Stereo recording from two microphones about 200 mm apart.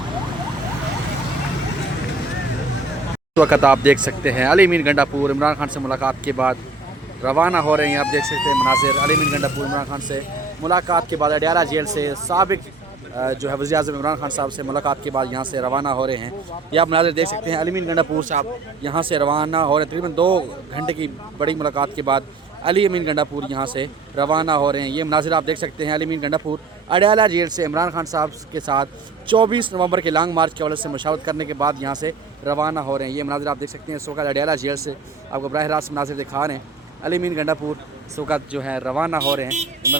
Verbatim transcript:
इस वक्त आप देख सकते हैं अली अमीन गंडापुर इमरान खान से मुलाकात के बाद रवाना हो रहे हैं। आप देख सकते हैं मनाज़िर अली अमीन गंडापुर इमरान खान से मुलाकात के बाद अडयाला जेल से साबिक जो है वज़ीर आज़म इमरान खान साहब से मुलाकात के बाद यहाँ से रवाना हो रहे हैं। ये आप मनाज़िर देख सकते हैं अली अमीन गंडापुर साहब यहाँ से रवाना हो रहे हैं। तकरीबन दो घंटे की बड़ी मुलाकात के बाद अली अमीन गंडापुर यहाँ से रवाना हो रहे हैं। ये मनाज़िर आप देख सकते हैं अली अमीन गंडापुर अडयाला जेल से इमरान खान साहब के साथ चौबीस नवंबर के लॉन्ग मार्च के हवाले से मशावरत करने के बाद यहाँ से रवाना हो रहे हैं। ये मनाज़िर आप देख सकते हैं इस वक्त अडयाला जेल से आपको बराह रास्त मनाज़िर दिखा रहे हैं। अली अमीन गंडापुर इस वक्त जो है रवाना हो रहे हैं।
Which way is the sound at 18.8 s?
25° right (ahead or behind).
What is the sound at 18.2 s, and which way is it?
A man's voice, 40° right (ahead or behind).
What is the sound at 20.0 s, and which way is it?
A man's voice, 25° right (ahead or behind).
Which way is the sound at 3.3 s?
5° right (ahead or behind).